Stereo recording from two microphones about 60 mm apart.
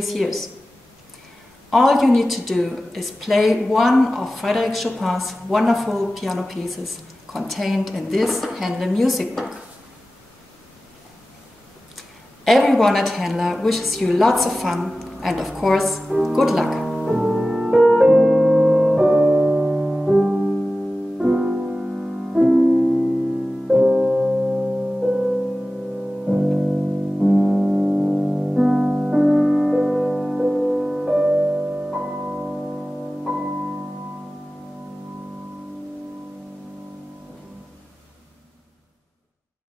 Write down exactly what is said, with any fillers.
years. All you need to do is play one of Frédéric Chopin's wonderful piano pieces contained in this Handler music book. Everyone at Handler wishes you lots of fun and, of course, good luck!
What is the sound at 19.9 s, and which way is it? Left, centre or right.
Music, centre.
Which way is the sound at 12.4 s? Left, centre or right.
Centre.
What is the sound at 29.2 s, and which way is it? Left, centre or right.
Music, centre.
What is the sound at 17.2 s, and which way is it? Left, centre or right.
Music, centre.